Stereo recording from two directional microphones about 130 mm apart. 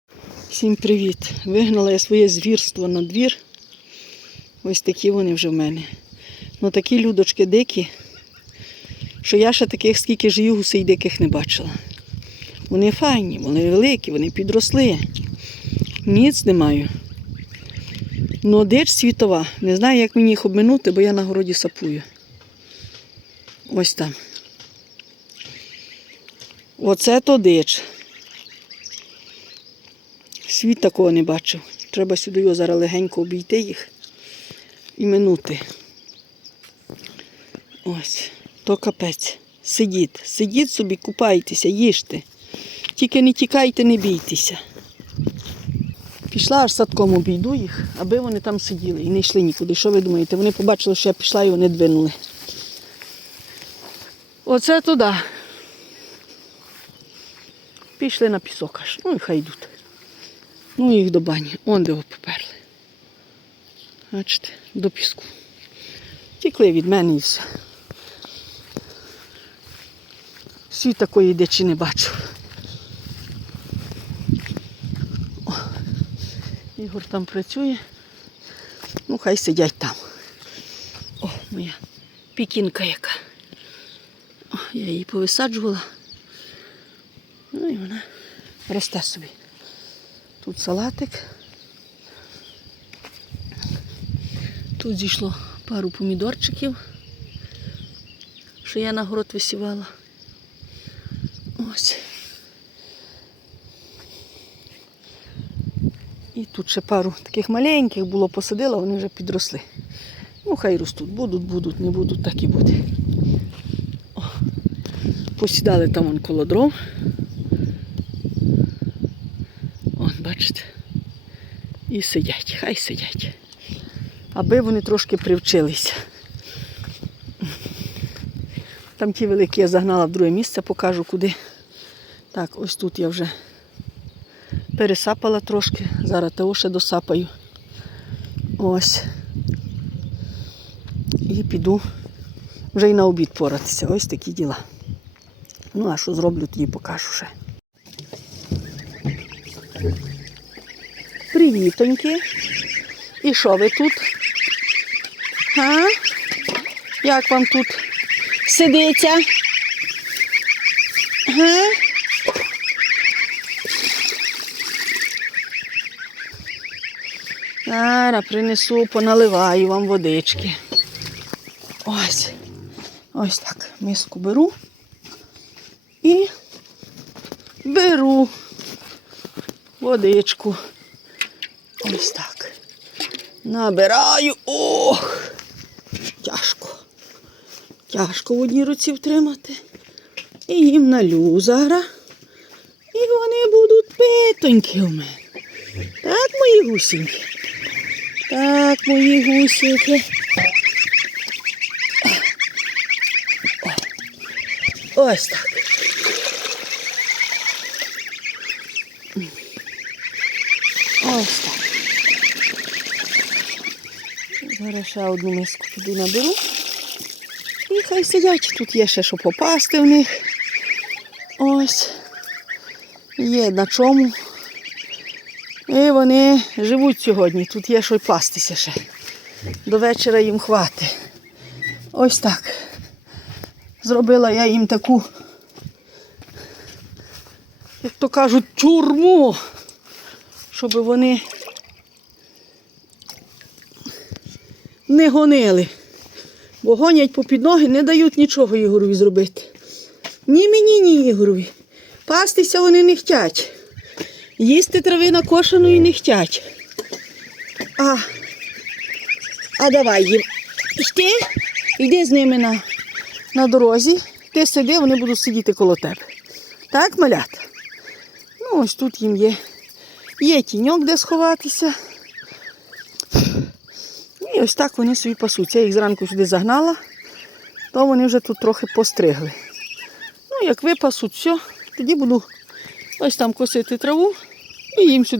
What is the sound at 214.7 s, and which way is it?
Speech, 50° right (ahead or behind).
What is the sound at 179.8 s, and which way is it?
Speech, centre (ahead or behind).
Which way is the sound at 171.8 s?
5° right (ahead or behind).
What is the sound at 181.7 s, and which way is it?
Speech, 75° right (ahead or behind).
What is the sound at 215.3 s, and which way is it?
Speech, 65° right (ahead or behind).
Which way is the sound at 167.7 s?
5° left (ahead or behind).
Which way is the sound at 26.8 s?
15° right (ahead or behind).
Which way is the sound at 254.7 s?
20° right (ahead or behind).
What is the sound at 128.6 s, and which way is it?
Speech, 20° right (ahead or behind).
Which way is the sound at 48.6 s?
50° right (ahead or behind).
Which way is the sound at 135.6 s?
30° right (ahead or behind).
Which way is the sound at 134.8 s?
20° right (ahead or behind).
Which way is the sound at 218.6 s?
35° right (ahead or behind).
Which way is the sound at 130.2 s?
10° right (ahead or behind).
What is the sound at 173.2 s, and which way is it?
Speech, 20° right (ahead or behind).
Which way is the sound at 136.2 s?
10° right (ahead or behind).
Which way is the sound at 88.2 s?
15° right (ahead or behind).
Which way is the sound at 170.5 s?
15° right (ahead or behind).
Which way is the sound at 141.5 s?
Centre (ahead or behind).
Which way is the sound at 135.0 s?
5° left (ahead or behind).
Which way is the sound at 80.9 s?
5° right (ahead or behind).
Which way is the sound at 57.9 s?
15° right (ahead or behind).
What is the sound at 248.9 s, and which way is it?
Speech, 35° right (ahead or behind).